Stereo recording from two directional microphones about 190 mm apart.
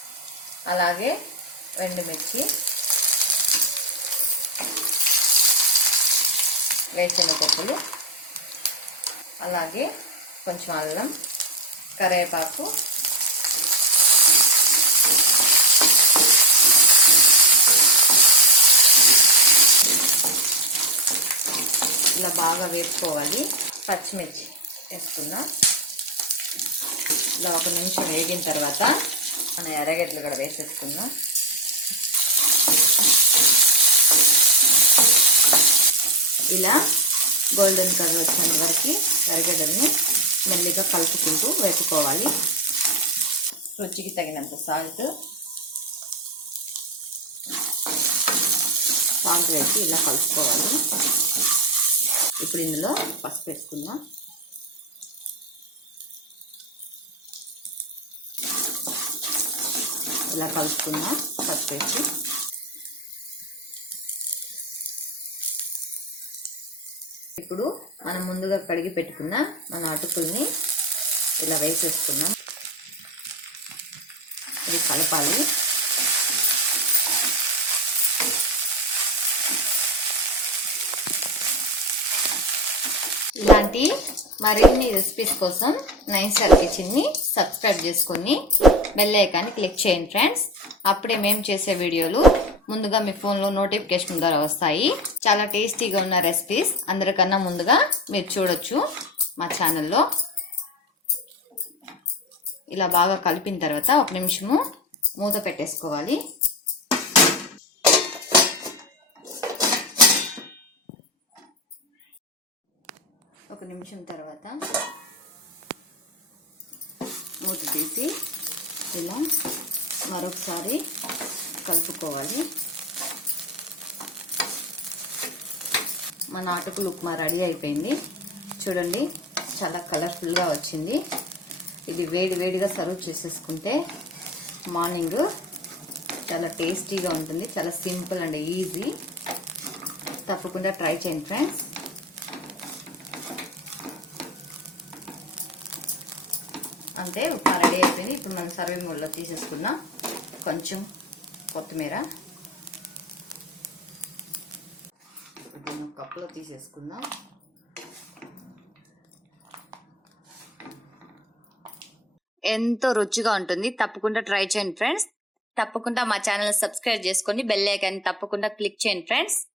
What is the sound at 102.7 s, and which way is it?
A woman's voice, 35° left (ahead or behind).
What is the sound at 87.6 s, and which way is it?
A woman's voice, 30° left (ahead or behind).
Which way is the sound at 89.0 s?
35° left (ahead or behind).